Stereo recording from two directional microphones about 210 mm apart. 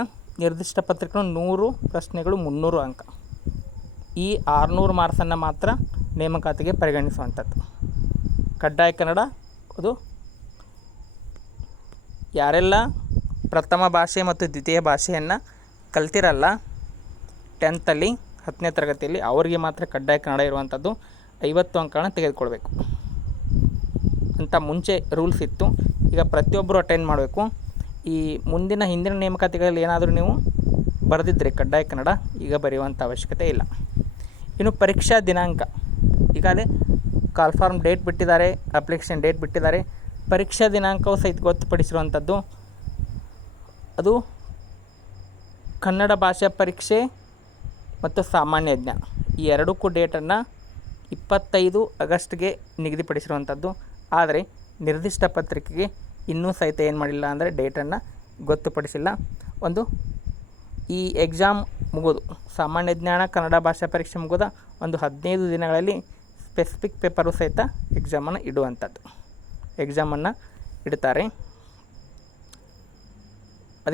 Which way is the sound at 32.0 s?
20° left (ahead or behind).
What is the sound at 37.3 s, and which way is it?
Speech, 15° left (ahead or behind).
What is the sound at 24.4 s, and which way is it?
Speech, 20° left (ahead or behind).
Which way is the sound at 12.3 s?
20° left (ahead or behind).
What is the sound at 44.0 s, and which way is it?
Speech, 20° left (ahead or behind).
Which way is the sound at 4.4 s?
20° left (ahead or behind).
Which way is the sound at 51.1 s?
25° left (ahead or behind).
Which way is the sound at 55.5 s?
10° left (ahead or behind).